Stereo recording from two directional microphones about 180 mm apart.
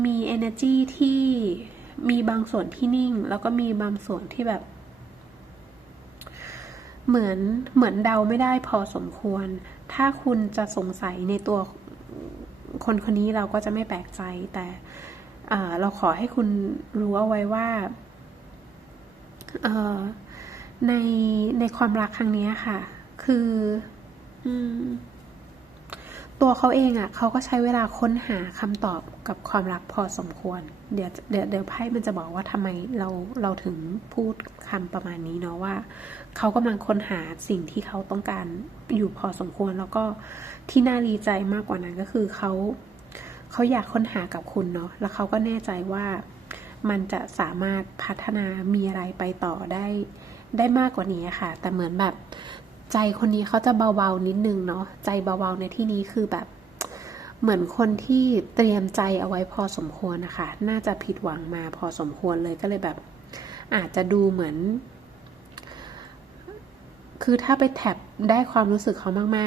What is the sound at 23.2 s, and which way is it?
Speech, 15° right (ahead or behind).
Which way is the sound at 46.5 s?
10° right (ahead or behind).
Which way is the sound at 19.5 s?
15° right (ahead or behind).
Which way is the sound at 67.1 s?
25° right (ahead or behind).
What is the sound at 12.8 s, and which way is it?
Speech, 15° right (ahead or behind).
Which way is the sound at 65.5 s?
25° right (ahead or behind).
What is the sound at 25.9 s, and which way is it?
A woman's voice, 15° right (ahead or behind).